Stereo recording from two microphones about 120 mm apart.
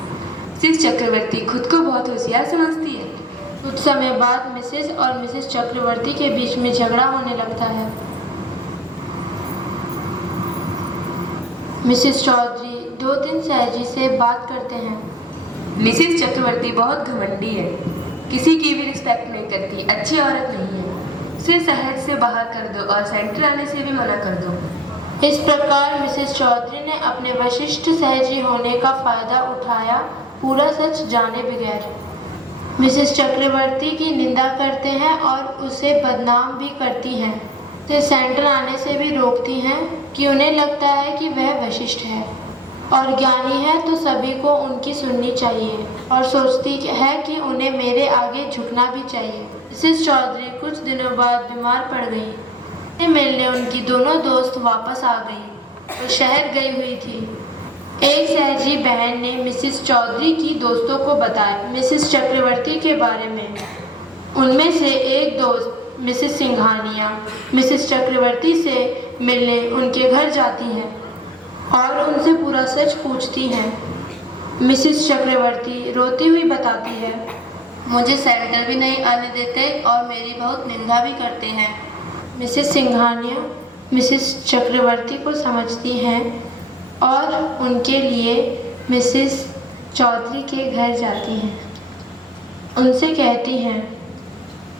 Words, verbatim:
Mrs चक्रवर्ती खुद को बहुत होशियार समझती है। कुछ समय बाद मिसेस और मिसेस चक्रवर्ती के बीच में झगड़ा होने लगता है। मिसेस चौधरी दो दिन सहजी से बात करते हैं। मिसेस चक्रवर्ती बहुत घमंडी है, किसी की भी रिस्पेक्ट नहीं करती, अच्छी औरत नहीं है। उसे सहज से बाहर कर दो और सेंटर आने से भी मना कर दो। इस प्रकार मिसेस चौधरी ने अपने वशिष्ठ सहजी होने का फायदा उठाया, पूरा सच जाने बगैर। मिसेस चक्रवर्ती की निंदा करते हैं और उसे बदनाम भी करती हैं। उसे सेंटर आने से भी रोकती हैं कि उन्हें लगता है कि वह वशिष्ठ है और ज्ञानी है तो सभी को उनकी सुननी चाहिए, और सोचती है कि उन्हें मेरे आगे झुकना भी चाहिए। मिसेस चौधरी कुछ दिनों बाद बीमार पड़ गई। मिलने उनकी दोनों दोस्त वापस आ गई। वो शहर गई हुई थी। एक सहजी बहन ने मिसेस चौधरी की दोस्तों को बताया मिसेस चक्रवर्ती के बारे में। उनमें से एक दोस्त मिसेस सिंघानिया मिसेस चक्रवर्ती से मिलने उनके घर जाती हैं और उनसे पूरा सच पूछती हैं। मिसेस चक्रवर्ती रोती हुई बताती है, मुझे सेंटर भी नहीं आने देते और मेरी बहुत निंदा भी करते हैं। मिसेस सिंघानिया मिसेस चक्रवर्ती को समझती हैं और उनके लिए मिसेस चौधरी के घर जाती हैं। उनसे कहती हैं,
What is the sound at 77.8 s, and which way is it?
A woman's voice, 35° right (ahead or behind).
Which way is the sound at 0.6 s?
35° right (ahead or behind).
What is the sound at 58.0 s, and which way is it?
A woman's voice, 35° right (ahead or behind).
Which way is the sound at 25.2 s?
35° right (ahead or behind).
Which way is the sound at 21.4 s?
35° right (ahead or behind).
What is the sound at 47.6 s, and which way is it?
A woman's voice, 35° right (ahead or behind).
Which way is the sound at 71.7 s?
35° right (ahead or behind).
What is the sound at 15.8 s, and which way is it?
A woman's voice, 35° right (ahead or behind).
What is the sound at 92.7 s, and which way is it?
A woman's voice, 35° right (ahead or behind).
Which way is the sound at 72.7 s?
35° right (ahead or behind).